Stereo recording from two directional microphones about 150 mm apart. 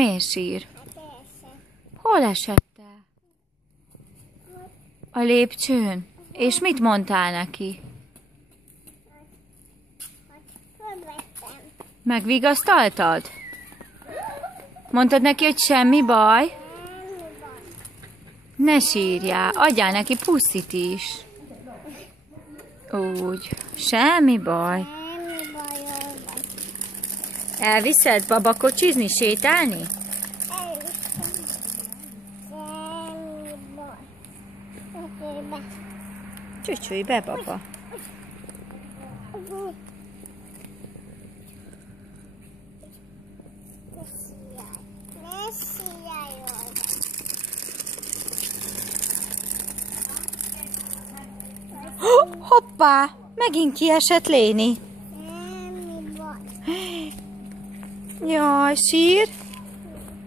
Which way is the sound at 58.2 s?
Centre (ahead or behind).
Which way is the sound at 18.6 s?
Centre (ahead or behind).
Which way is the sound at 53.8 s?
5° left (ahead or behind).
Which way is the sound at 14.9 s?
Centre (ahead or behind).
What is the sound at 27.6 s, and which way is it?
Speech, 15° left (ahead or behind).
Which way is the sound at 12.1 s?
Centre (ahead or behind).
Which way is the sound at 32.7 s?
10° left (ahead or behind).